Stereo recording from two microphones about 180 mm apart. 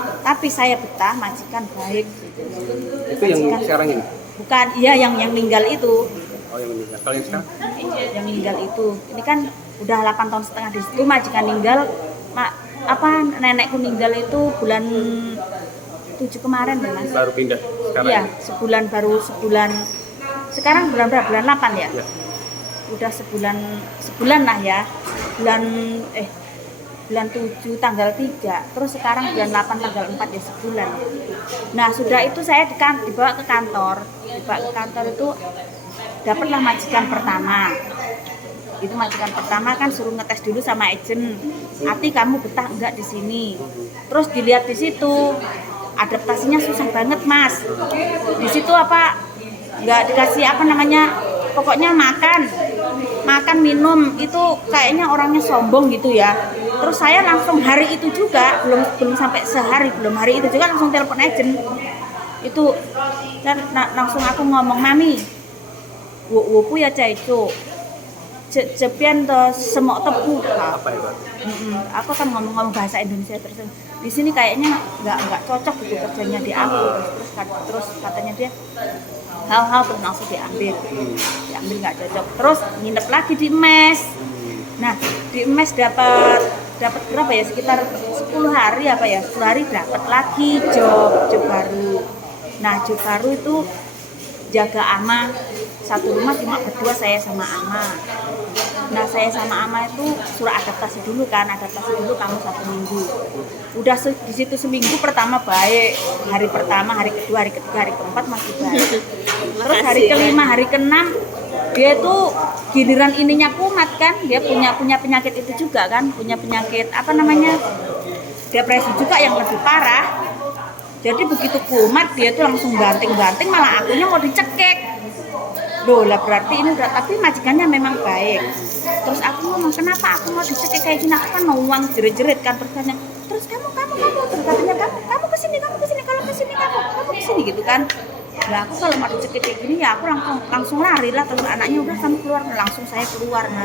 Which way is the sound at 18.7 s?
10° left (ahead or behind).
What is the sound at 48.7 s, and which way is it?
A woman's voice, 10° left (ahead or behind).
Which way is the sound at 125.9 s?
10° left (ahead or behind).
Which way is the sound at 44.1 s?
10° left (ahead or behind).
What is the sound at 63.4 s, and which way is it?
A woman's voice, 10° left (ahead or behind).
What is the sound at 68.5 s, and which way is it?
A woman's voice, 10° left (ahead or behind).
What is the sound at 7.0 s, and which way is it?
Speech, 20° right (ahead or behind).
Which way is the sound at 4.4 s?
10° left (ahead or behind).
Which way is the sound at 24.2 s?
10° left (ahead or behind).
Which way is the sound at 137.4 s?
10° left (ahead or behind).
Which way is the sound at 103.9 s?
10° left (ahead or behind).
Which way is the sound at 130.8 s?
5° left (ahead or behind).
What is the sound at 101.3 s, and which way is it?
A woman's voice, 10° left (ahead or behind).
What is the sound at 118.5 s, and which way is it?
A woman's voice, 10° left (ahead or behind).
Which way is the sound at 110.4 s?
10° left (ahead or behind).